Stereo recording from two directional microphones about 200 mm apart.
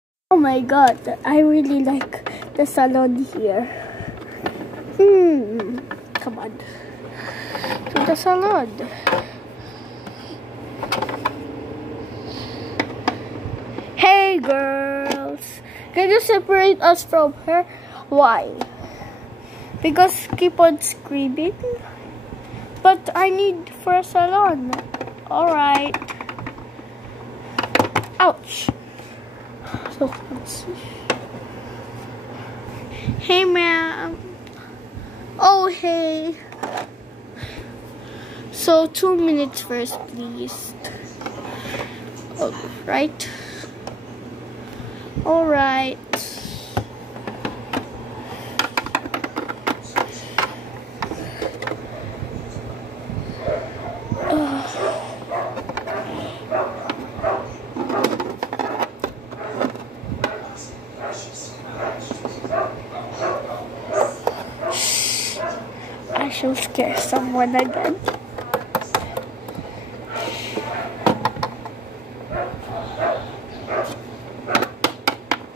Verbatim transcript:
Oh my god, I really like the salon here. Hmm, come on. To the salon. Hey girls, can you separate us from her? Why? Because keep on screaming? But I need for a salon. Alright. Ouch. So fancy. Hey ma'am. Oh hey. So two minutes first, please. Oh, right. Alright. I shall scare someone again.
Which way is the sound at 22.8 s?
5° left (ahead or behind).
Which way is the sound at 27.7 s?
5° left (ahead or behind).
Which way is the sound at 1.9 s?
15° left (ahead or behind).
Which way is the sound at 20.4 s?
5° right (ahead or behind).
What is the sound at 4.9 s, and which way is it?
Speech, 15° left (ahead or behind).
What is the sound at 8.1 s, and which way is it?
A woman's voice, 10° right (ahead or behind).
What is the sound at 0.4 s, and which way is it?
Speech, 20° left (ahead or behind).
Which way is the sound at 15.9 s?
Centre (ahead or behind).